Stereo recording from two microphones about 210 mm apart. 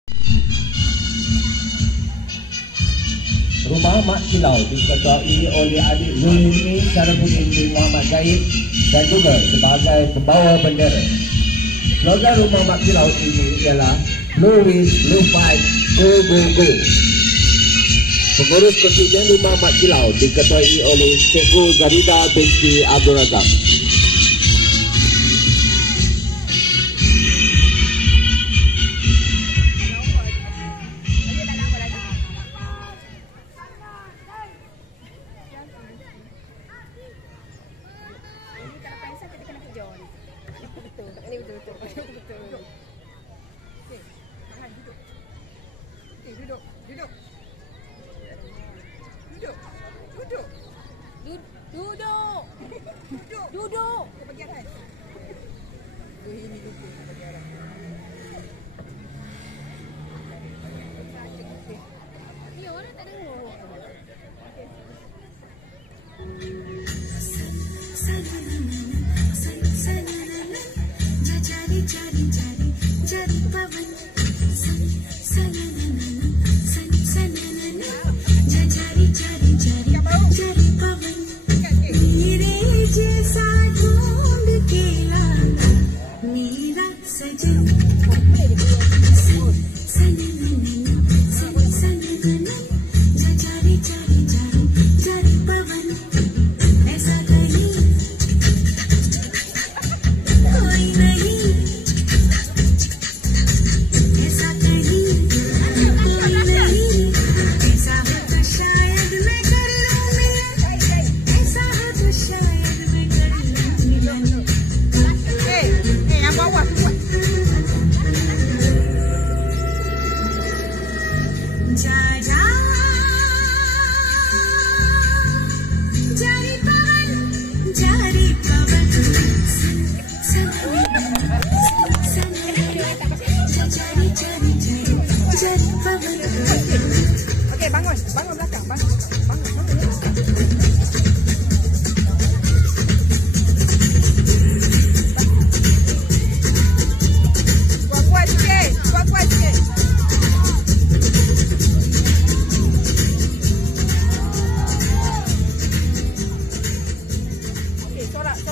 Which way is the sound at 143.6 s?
45° left (ahead or behind).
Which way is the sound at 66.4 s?
50° left (ahead or behind).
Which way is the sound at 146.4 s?
50° left (ahead or behind).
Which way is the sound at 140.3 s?
50° left (ahead or behind).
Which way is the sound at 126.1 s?
50° left (ahead or behind).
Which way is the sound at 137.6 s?
40° left (ahead or behind).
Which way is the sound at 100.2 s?
50° left (ahead or behind).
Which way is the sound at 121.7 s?
45° left (ahead or behind).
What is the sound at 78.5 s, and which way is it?
Music, 50° left (ahead or behind).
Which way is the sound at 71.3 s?
55° left (ahead or behind).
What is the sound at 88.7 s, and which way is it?
Music, 55° left (ahead or behind).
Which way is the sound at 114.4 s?
50° left (ahead or behind).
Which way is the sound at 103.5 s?
50° left (ahead or behind).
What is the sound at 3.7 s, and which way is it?
Speech, 25° left (ahead or behind).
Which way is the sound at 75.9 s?
55° left (ahead or behind).